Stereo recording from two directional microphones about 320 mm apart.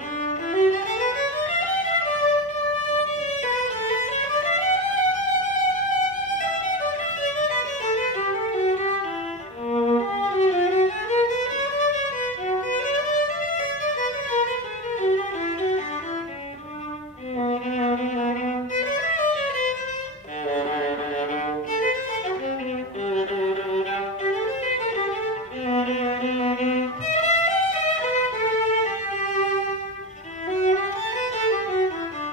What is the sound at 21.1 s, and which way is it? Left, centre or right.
Music, left.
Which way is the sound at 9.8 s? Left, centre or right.
Centre.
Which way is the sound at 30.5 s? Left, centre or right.
Left.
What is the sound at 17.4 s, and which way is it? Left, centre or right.
Violin, left.